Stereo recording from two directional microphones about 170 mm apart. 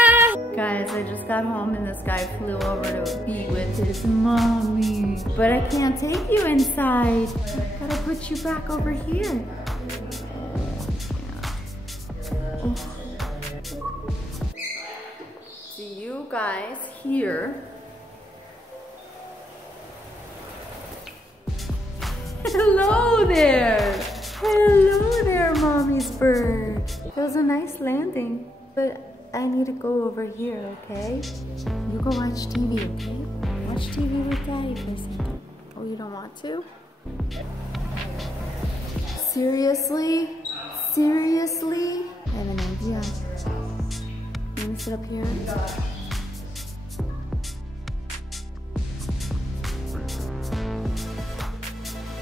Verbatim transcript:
Guys, I just got home and this guy flew over to be with his mommy. But I can't take you inside. Gotta put you back over here. Oh. Do you guys hear? Hello there. Hello there, mommy's bird. It was a nice landing, but I need to go over here, okay? You go watch T V, okay? Watch T V with Daddy for a second. Oh, you don't want to? Seriously? Seriously? I have an idea. You wanna sit up here?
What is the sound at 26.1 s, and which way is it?
A woman's voice, 20° left (ahead or behind).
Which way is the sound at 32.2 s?
20° left (ahead or behind).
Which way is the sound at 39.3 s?
20° left (ahead or behind).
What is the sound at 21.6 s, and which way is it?
Music, centre (ahead or behind).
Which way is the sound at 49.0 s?
Centre (ahead or behind).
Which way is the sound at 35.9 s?
25° left (ahead or behind).